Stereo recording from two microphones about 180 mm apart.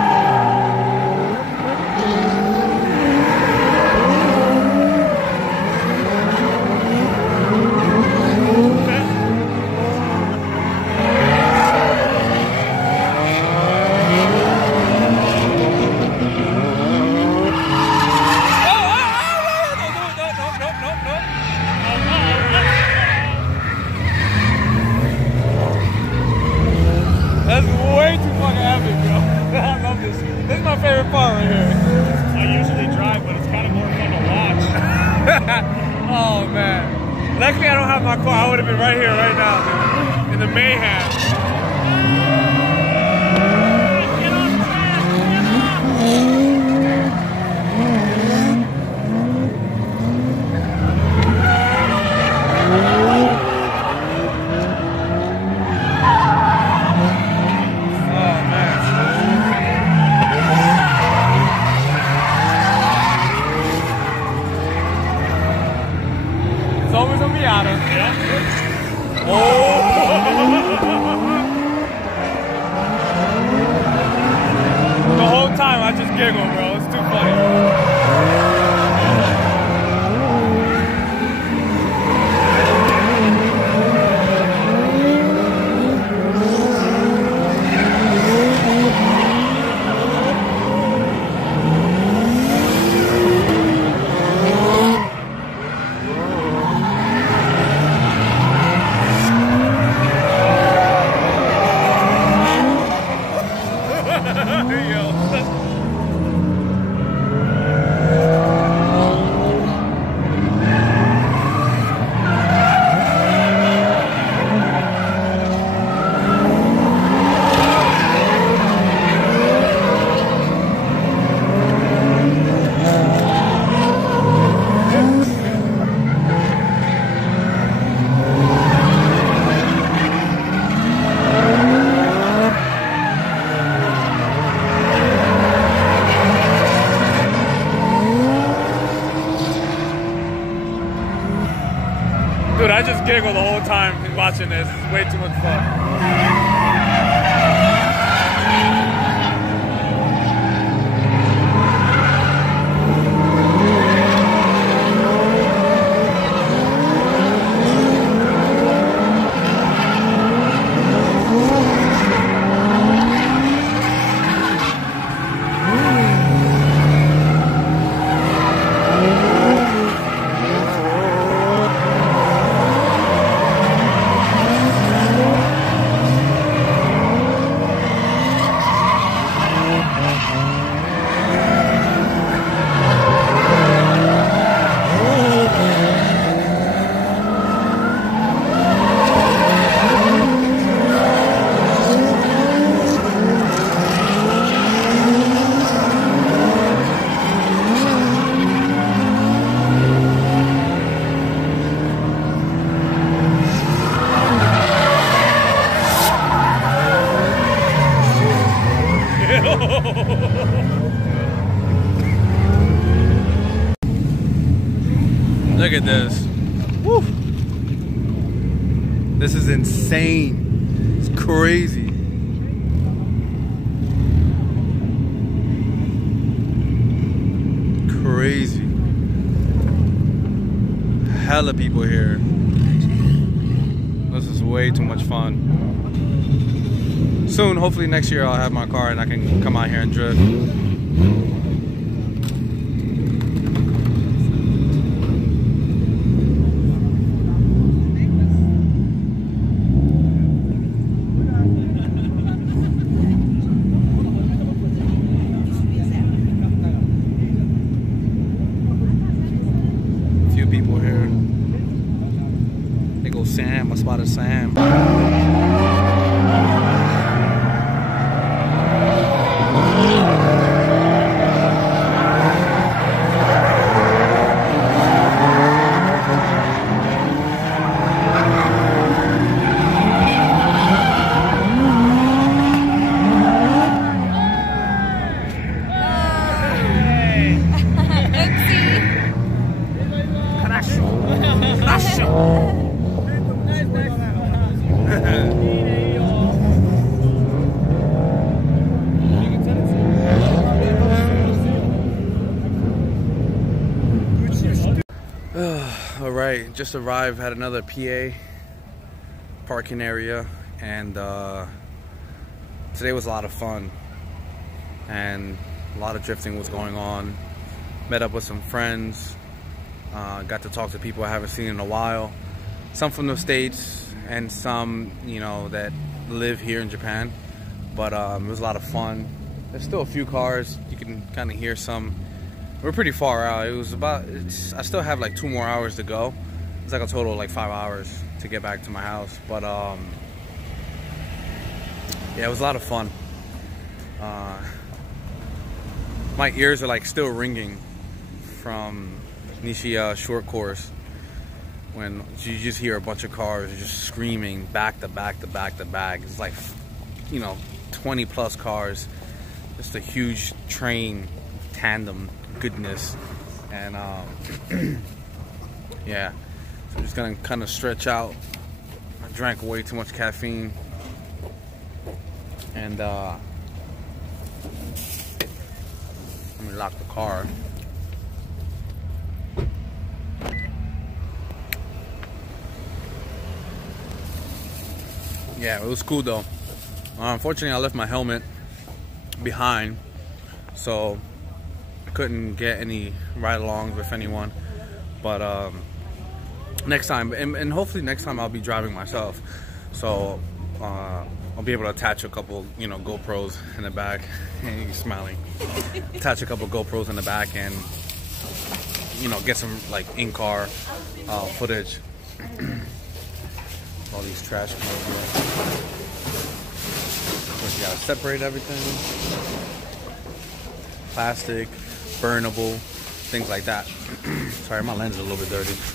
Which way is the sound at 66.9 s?
10° right (ahead or behind).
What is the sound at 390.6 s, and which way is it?
Speech, 15° right (ahead or behind).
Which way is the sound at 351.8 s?
10° right (ahead or behind).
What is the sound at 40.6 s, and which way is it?
Speech, 5° right (ahead or behind).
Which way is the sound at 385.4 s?
5° right (ahead or behind).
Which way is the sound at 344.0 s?
15° right (ahead or behind).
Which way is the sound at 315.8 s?
15° right (ahead or behind).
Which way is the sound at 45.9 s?
40° right (ahead or behind).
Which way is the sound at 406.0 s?
15° right (ahead or behind).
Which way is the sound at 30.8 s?
15° right (ahead or behind).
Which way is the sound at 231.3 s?
Centre (ahead or behind).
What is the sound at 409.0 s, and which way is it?
Speech, 10° right (ahead or behind).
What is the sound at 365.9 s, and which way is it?
Speech, 10° right (ahead or behind).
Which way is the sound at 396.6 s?
5° right (ahead or behind).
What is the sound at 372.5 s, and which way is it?
Speech, 20° right (ahead or behind).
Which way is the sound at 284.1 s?
65° right (ahead or behind).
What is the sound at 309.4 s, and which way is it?
Speech, 10° right (ahead or behind).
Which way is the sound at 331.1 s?
Centre (ahead or behind).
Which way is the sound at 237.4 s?
10° left (ahead or behind).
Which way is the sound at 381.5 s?
Centre (ahead or behind).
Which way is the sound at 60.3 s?
Centre (ahead or behind).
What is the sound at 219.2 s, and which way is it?
Speech, 10° right (ahead or behind).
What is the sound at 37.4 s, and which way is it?
Speech, 10° right (ahead or behind).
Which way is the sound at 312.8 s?
10° right (ahead or behind).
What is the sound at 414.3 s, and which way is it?
Speech, 25° left (ahead or behind).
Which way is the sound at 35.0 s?
10° right (ahead or behind).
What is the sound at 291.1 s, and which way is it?
Music, 85° right.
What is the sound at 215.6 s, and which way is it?
Speech, centre (ahead or behind).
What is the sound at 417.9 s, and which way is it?
Speech, 10° right (ahead or behind).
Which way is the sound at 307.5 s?
15° right (ahead or behind).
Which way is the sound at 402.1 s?
5° right (ahead or behind).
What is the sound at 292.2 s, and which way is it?
Vehicle, 10° right (ahead or behind).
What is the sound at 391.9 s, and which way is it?
Speech, 10° right (ahead or behind).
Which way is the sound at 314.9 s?
5° right (ahead or behind).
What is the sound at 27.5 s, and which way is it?
Vehicle, 5° right (ahead or behind).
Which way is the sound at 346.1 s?
10° right (ahead or behind).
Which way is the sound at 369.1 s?
15° right (ahead or behind).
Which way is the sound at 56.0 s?
5° right (ahead or behind).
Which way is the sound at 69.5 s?
10° right (ahead or behind).